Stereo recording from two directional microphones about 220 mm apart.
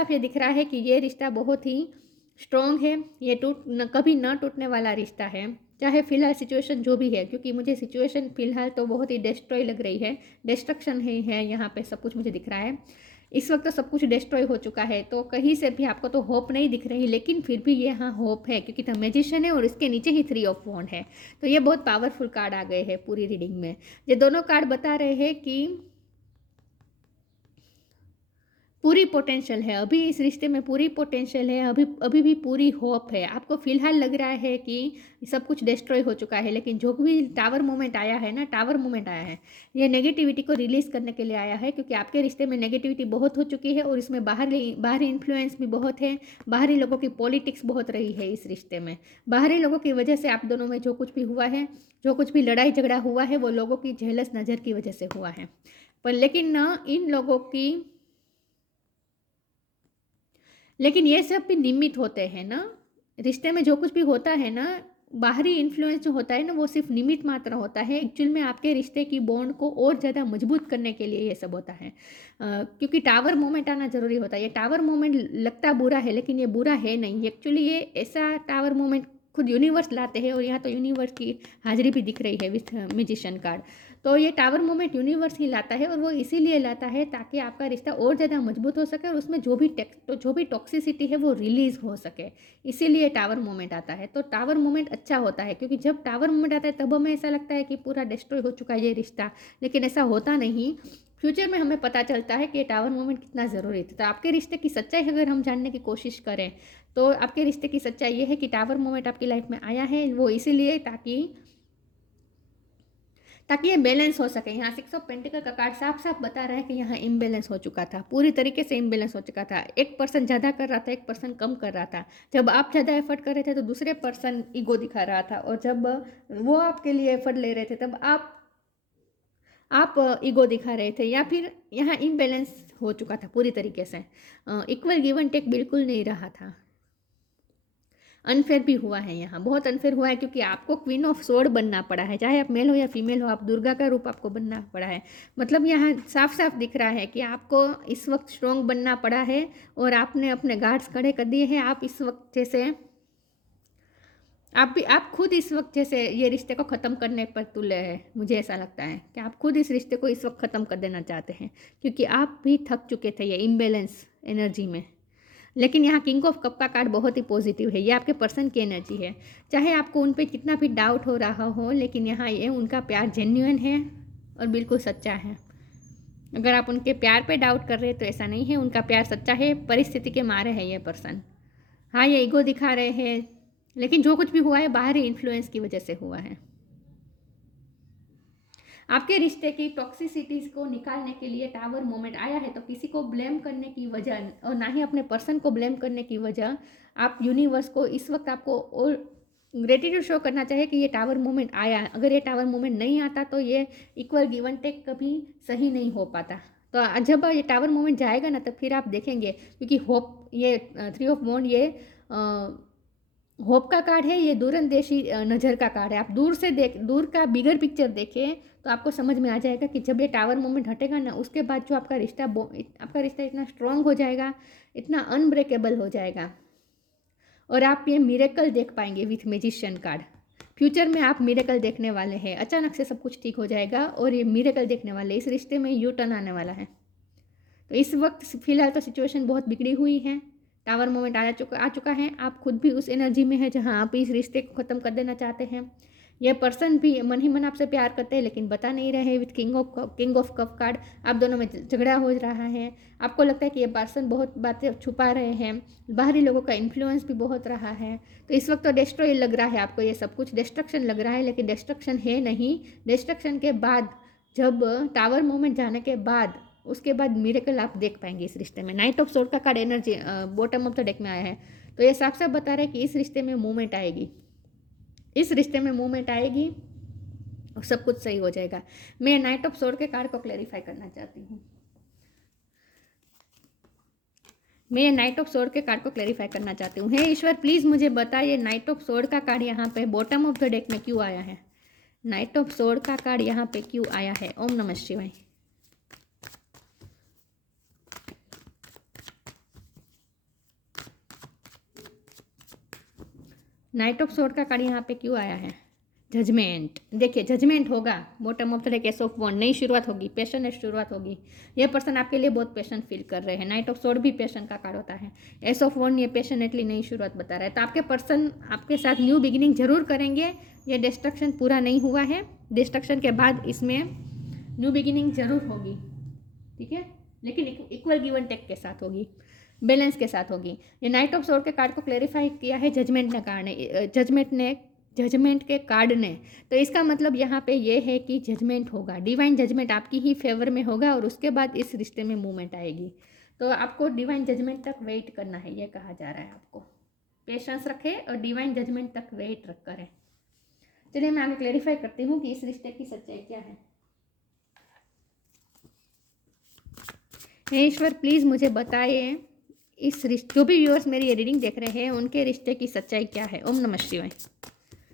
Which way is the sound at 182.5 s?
45° left (ahead or behind).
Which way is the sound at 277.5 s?
45° left (ahead or behind).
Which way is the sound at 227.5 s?
45° left (ahead or behind).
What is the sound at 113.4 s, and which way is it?
A woman's voice, 45° left (ahead or behind).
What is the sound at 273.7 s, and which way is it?
Speech, 45° left (ahead or behind).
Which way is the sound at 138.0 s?
45° left (ahead or behind).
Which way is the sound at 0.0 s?
45° left (ahead or behind).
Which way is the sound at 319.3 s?
45° left (ahead or behind).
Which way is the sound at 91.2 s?
45° left (ahead or behind).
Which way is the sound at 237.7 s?
45° left (ahead or behind).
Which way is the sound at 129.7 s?
45° left (ahead or behind).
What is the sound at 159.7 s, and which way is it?
A woman's voice, 40° left (ahead or behind).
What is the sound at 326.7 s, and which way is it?
A woman's voice, 45° left (ahead or behind).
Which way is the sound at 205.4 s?
50° left (ahead or behind).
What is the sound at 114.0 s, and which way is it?
Speech, 45° left (ahead or behind).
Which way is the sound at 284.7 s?
40° left (ahead or behind).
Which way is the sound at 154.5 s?
50° left (ahead or behind).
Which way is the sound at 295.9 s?
15° left (ahead or behind).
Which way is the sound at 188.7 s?
45° left (ahead or behind).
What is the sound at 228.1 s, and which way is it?
A woman's voice, 45° left (ahead or behind).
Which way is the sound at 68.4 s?
40° left (ahead or behind).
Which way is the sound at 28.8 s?
45° left (ahead or behind).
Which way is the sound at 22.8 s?
45° left (ahead or behind).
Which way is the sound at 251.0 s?
45° left (ahead or behind).